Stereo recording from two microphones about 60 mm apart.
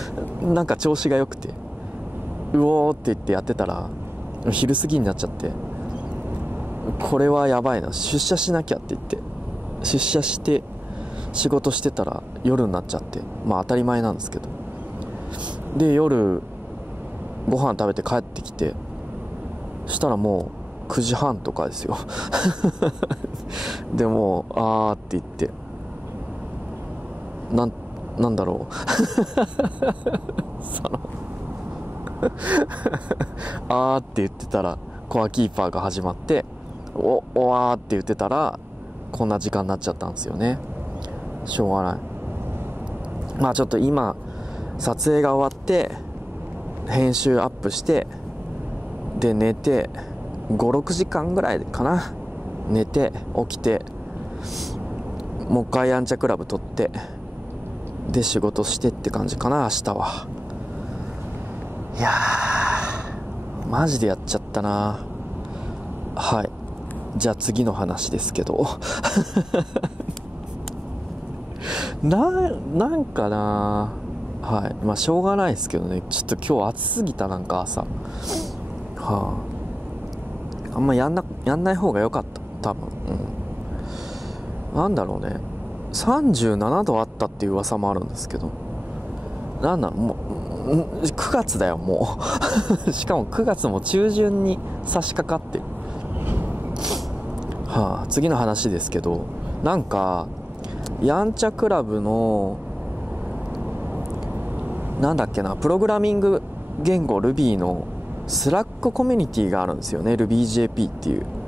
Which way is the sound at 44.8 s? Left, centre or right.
Centre.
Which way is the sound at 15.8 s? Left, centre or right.
Right.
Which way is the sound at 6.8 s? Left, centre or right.
Right.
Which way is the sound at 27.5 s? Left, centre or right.
Centre.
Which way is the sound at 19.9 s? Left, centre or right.
Right.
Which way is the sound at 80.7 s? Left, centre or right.
Centre.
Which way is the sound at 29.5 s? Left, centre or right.
Right.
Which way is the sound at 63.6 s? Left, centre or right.
Centre.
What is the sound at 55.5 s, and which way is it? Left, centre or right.
Speech, centre.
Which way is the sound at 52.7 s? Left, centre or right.
Centre.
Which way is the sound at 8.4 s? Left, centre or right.
Centre.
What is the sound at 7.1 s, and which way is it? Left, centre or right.
Speech, centre.